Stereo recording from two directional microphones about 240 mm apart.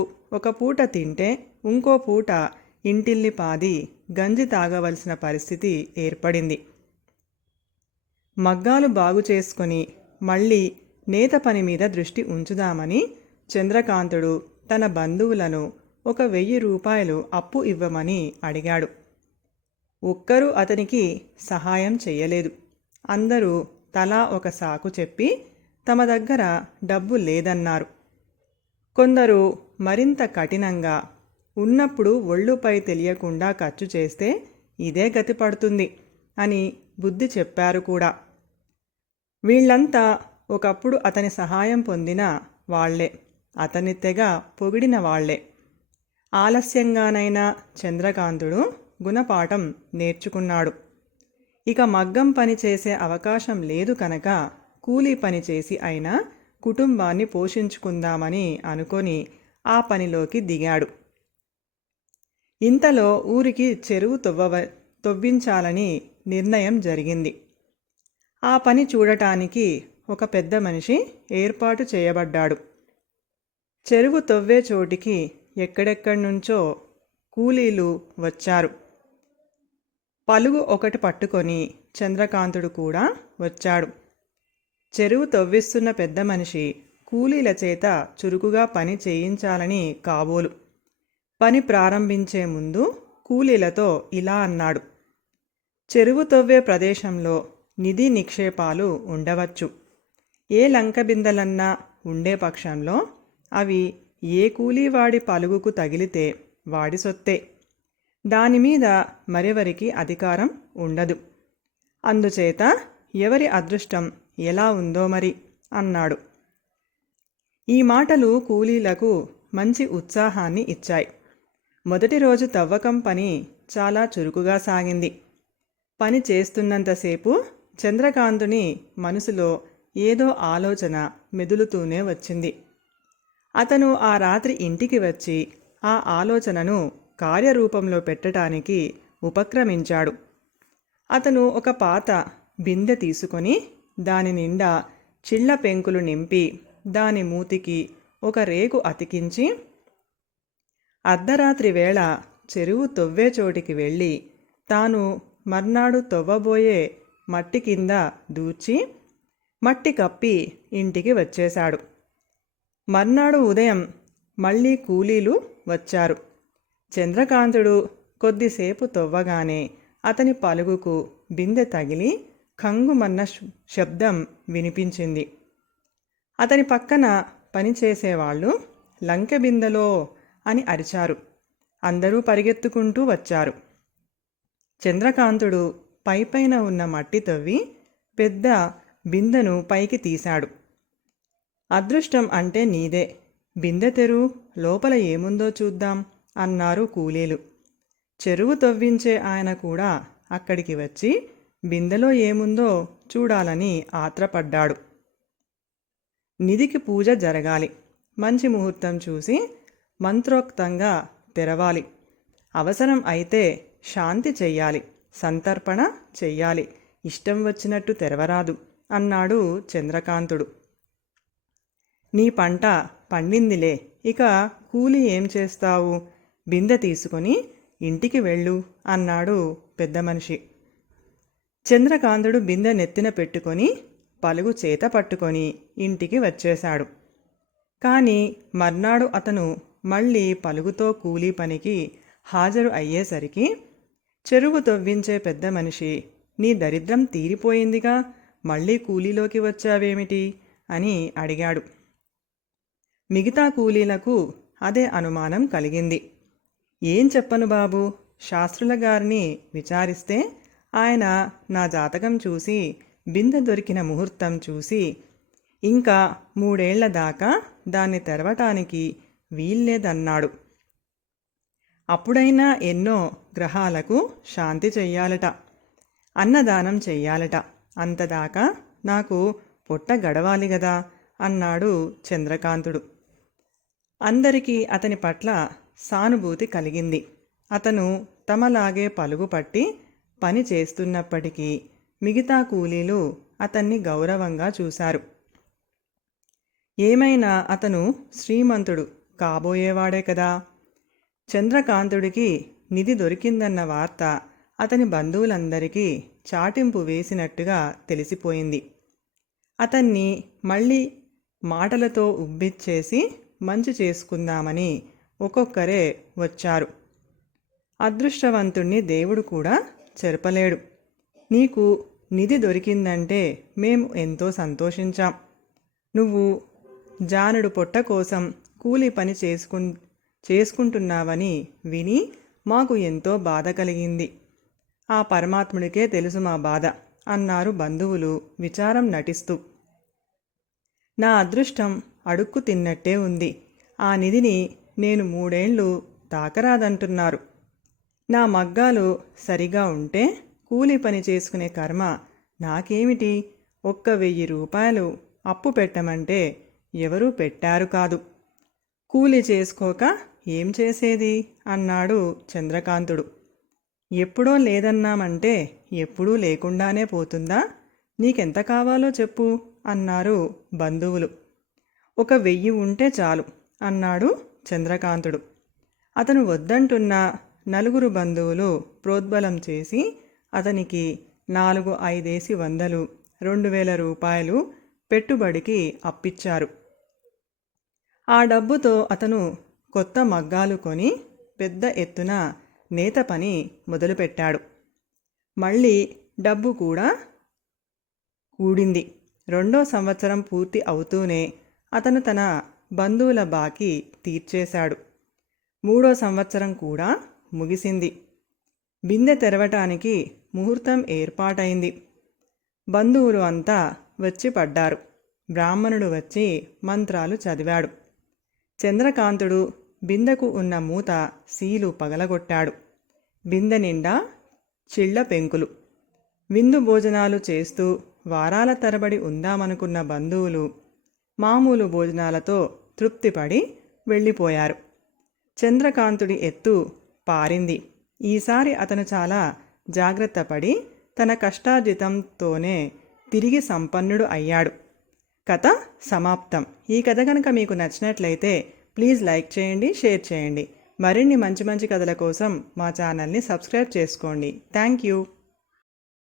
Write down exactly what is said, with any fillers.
ఒక పూట తింటే ఇంకో పూట ఇంటిల్లి పాది గంజి తాగవలసిన పరిస్థితి ఏర్పడింది. మగ్గాలు బాగు చేసుకొని మళ్ళీ నేత పని మీద దృష్టి ఉంచుదామని చంద్రకాంతుడు తన బంధువులను ఒక వెయ్యి రూపాయలు అప్పు ఇవ్వమని అడిగాడు. ఒక్కరూ అతనికి సహాయం చెయ్యలేదు. అందరూ తలా ఒక సాకు చెప్పి తమ దగ్గర డబ్బు లేదన్నారు. కొందరు మరింత కఠినంగా, ఉన్నప్పుడు ఒళ్ళుపై తెలియకుండా ఖర్చు చేస్తే ఇదే గతి పడుతుంది అని బుద్ధి చెప్పారు కూడా. వీళ్లంతా ఒకప్పుడు అతని సహాయం పొందిన వాళ్లే, అతని తెగ పొగిడిన వాళ్లే. ఆలస్యంగానైనా చంద్రకాంతుడు గుణపాఠం నేర్చుకున్నాడు. ఇక మగ్గం పని చేసే అవకాశం లేదు కనుక కూలీ పని చేసి అయినా కుటుంబాన్ని పోషించుకుందామని అనుకొని ఆ పనిలోకి దిగాడు. ఇంతలో ఊరికి చెరువు తవ్వ తవ్వించాలని నిర్ణయం జరిగింది. ఆ పని చూడటానికి ఒక పెద్ద మనిషి ఏర్పాటు చేయబడ్డాడు. చెరువు తవ్వే చోటికి ఎక్కడెక్కడి నుంచో కూలీలు వచ్చారు. పలుగు ఒకటి పట్టుకొని చంద్రకాంతుడు కూడా వచ్చాడు. చెరువు తవ్విస్తున్న పెద్ద మనిషి కూలీల చేత చురుకుగా పని చేయించాలని కాబోలు. పని ప్రారంభించే ముందు కూలీలతో ఇలా అన్నాడు: చెరువు తవ్వే ప్రదేశంలో నిధి నిక్షేపాలు ఉండవచ్చు. ఏ లంకబిందెలన్నా ఉండే పక్షంలో అవి ఏ కూలీవాడి పలుగుకు తగిలితే వాడి సొత్తే. దానిమీద మరెవరికి అధికారం ఉండదు. అందుచేత ఎవరి అదృష్టం ఎలా ఉందో మరి అన్నాడు. ఈ మాటలు కూలీలకు మంచి ఉత్సాహాన్ని ఇచ్చాయి. మొదటి రోజు తవ్వకం పని చాలా చురుకుగా సాగింది. పని చేస్తున్నంతసేపు చంద్రకాంతుని మనసులో ఏదో ఆలోచన మెదులుతూనే వచ్చింది. అతను ఆ రాత్రి ఇంటికి వచ్చి ఆ ఆలోచనను కార్యరూపంలో పెట్టడానికి ఉపక్రమించాడు. అతను ఒక పాత బిందె తీసుకొని దాని నిండా చిళ్ళ పెంకులు నింపి దాని మూతికి ఒక రేకు అతికించి అర్ధరాత్రి వేళ చెరువు తవ్వే చోటికి వెళ్ళి తాను మర్నాడు తవ్వబోయే మట్టి కింద దూర్చి మట్టి కప్పి ఇంటికి వచ్చేశాడు. మర్నాడు ఉదయం మళ్ళీ కూలీలు వచ్చారు. చంద్రకాంతుడు కొద్దిసేపు తవ్వగానే అతని పలుగుకు బిందె తగిలి కంగుమన్న శబ్దం వినిపించింది. అతని పక్కన పనిచేసేవాళ్ళు లంకె బిందెలో అని అరిచారు. అందరూ పరిగెత్తుకుంటూ వచ్చారు. చంద్రకాంతుడు పైపైన ఉన్న మట్టి తవ్వి పెద్ద బిందెను పైకి తీశాడు. అదృష్టం అంటే నీదే, బిందె తెరు, లోపల ఏముందో చూద్దాం అన్నారు కూలీలు. చెరువు తవ్వించే ఆయన కూడా అక్కడికి వచ్చి బిందెలో ఏముందో చూడాలని ఆత్రపడ్డాడు. నిధికి పూజ జరగాలి. మంచి ముహూర్తం చూసి మంత్రోక్తంగా తెరవాలి. అవసరం అయితే శాంతి చెయ్యాలి, సంతర్పణ చెయ్యాలి. ఇష్టం వచ్చినట్టు తెరవరాదు అన్నాడు చంద్రకాంతుడు. నీ పంట పండిందిలే, ఇక కూలి ఏం చేస్తావు? బిందె తీసుకొని ఇంటికి వెళ్ళు అన్నాడు పెద్ద మనిషి. చంద్రకాంతుడు బిందె నెత్తిన పెట్టుకొని పలుగు చేత పట్టుకొని ఇంటికి వచ్చేశాడు. కానీ మర్నాడు అతను మళ్ళీ పలుగుతో కూలీ పనికి హాజరు అయ్యేసరికి చెరువు తవ్వించే పెద్ద మనిషి, నీ దరిద్రం తీరిపోయిందిగా, మళ్ళీ కూలీలోకి వచ్చావేమిటి అని అడిగాడు. మిగతా కూలీలకు అదే అనుమానం కలిగింది. ఏం చెప్పను బాబు, శాస్త్రుల గారిని విచారిస్తే ఆయన నా జాతకం చూసి, బిందె దొరికిన ముహూర్తం చూసి, ఇంకా మూడేళ్ల దాకా దాన్ని తెరవటానికి వీల్లేదన్నాడు. అప్పుడైనా ఎన్నో గ్రహాలకు శాంతి చెయ్యాలట, అన్నదానం చెయ్యాలట, అంతదాకా నాకు పొట్ట గడవాలి గదా అన్నాడు చంద్రకాంతుడు. అందరికీ అతని పట్ల సానుభూతి కలిగింది. అతను తమలాగే పలుగు పట్టి పని చేస్తున్నప్పటికీ మిగతా కూలీలు అతన్ని గౌరవంగా చూశారు. ఏమైనా అతను శ్రీమంతుడు కాబోయేవాడే కదా. చంద్రకాంతుడికి నిధి దొరికిందన్న వార్త అతని బంధువులందరికీ చాటింపు వేసినట్టుగా తెలిసిపోయింది. అతన్ని మళ్ళీ మాటలతో ఉబ్బిచ్చేసి మంచి చేసుకుందామని ఒక్కొక్కరే వచ్చారు. అదృష్టవంతుణ్ణి దేవుడు కూడా చెరపలేడు. నీకు నిధి దొరికిందంటే మేము ఎంతో సంతోషించాం. నువ్వు జానుడు పొట్ట కోసం కూలి పని చేసుకు చేసుకుంటున్నావని విని మాకు ఎంతో బాధ కలిగింది. ఆ పరమాత్ముడికే తెలుసు మా బాధ అన్నారు బంధువులు విచారం నటిస్తూ. నా అదృష్టం అడుక్కు తిన్నట్టే ఉంది. ఆ నిధిని నేను మూడేళ్లు తాకరాదంటున్నారు. నా మగ్గాలు సరిగా ఉంటే కూలి పని చేసుకునే కర్మ నాకేమిటి? ఒక్క వెయ్యి రూపాయలు అప్పు పెట్టమంటే ఎవరూ పెట్టారు కాదు. కూలి చేసుకోక ఏం చేసేది అన్నాడు చంద్రకాంతుడు. ఎప్పుడో లేదన్నామంటే ఎప్పుడూ లేకుండానే పోతుందా? నీకెంత కావాలో చెప్పు అన్నారు బంధువులు. ఒక వెయ్యి ఉంటే చాలు అన్నాడు చంద్రకాంతుడు. అతను వద్దంటున్న నలుగురు బంధువులు ప్రోద్బలం చేసి అతనికి నాలుగు ఐదేసి వందలు రెండు వేల రూపాయలు పెట్టుబడికి అప్పిచ్చారు. ఆ డబ్బుతో అతను కొత్త మగ్గాలు కొని పెద్ద ఎత్తున నేత పని మొదలుపెట్టాడు. మళ్ళీ డబ్బు కూడా కూడింది. రెండో సంవత్సరం పూర్తి అవుతూనే అతను తన బంధువుల బాకీ తీర్చేశాడు. మూడో సంవత్సరం కూడా ముగిసింది. బిందె తెరవటానికి ముహూర్తం ఏర్పాటైంది. బంధువులు అంతా వచ్చి పడ్డారు. బ్రాహ్మణుడు వచ్చి మంత్రాలు చదివాడు. చంద్రకాంతుడు బిందెకు ఉన్న మూత సీలు పగలగొట్టాడు. బిందె నిండా చిళ్ళ పెంకులు. విందు భోజనాలు చేస్తూ వారాల తరబడి ఉందామనుకున్న బంధువులు మామూలు భోజనాలతో తృప్తిపడి వెళ్ళిపోయారు. చంద్రకాంతుడి ఎత్తు పారింది. ఈసారి అతను చాలా జాగ్రత్త పడి తన కష్టార్జితంతోనే తిరిగి సంపన్నుడు అయ్యాడు. కథ సమాప్తం. ఈ కథ కనుక మీకు నచ్చినట్లయితే ప్లీజ్ లైక్ చేయండి, షేర్ చేయండి. మరిన్ని మంచి మంచి కథల కోసం మా ఛానల్ని సబ్స్క్రైబ్ చేసుకోండి. Thank you.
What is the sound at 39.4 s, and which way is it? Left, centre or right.
Speech, left.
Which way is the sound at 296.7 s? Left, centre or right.
Left.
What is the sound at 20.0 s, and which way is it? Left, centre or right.
Speech, left.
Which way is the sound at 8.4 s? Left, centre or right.
Left.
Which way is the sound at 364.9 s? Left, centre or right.
Left.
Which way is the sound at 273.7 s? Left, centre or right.
Left.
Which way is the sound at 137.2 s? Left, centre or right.
Left.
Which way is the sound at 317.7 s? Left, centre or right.
Left.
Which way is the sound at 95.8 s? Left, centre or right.
Left.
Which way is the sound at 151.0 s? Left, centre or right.
Left.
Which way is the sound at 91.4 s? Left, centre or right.
Left.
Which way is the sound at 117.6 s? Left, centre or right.
Left.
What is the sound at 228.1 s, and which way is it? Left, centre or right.
Speech, left.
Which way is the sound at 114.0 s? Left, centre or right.
Left.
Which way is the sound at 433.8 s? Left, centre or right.
Left.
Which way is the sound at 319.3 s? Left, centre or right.
Left.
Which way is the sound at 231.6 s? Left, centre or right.
Left.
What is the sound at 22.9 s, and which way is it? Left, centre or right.
Speech, left.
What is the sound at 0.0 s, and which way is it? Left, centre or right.
Speech, left.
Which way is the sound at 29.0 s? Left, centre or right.
Left.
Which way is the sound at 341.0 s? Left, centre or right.
Left.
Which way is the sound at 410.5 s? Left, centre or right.
Left.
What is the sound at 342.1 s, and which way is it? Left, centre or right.
Speech, left.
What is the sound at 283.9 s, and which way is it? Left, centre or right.
Speech, left.